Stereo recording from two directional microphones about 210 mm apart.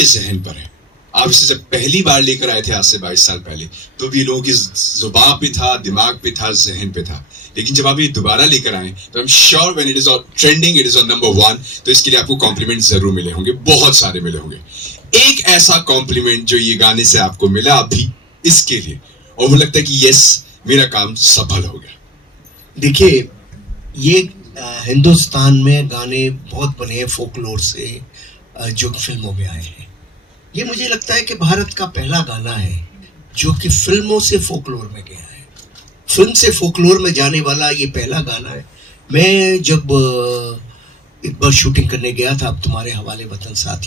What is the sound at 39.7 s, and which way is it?
Speech, 35° right (ahead or behind).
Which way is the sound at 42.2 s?
35° right (ahead or behind).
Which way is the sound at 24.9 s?
35° right (ahead or behind).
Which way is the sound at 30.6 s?
35° right (ahead or behind).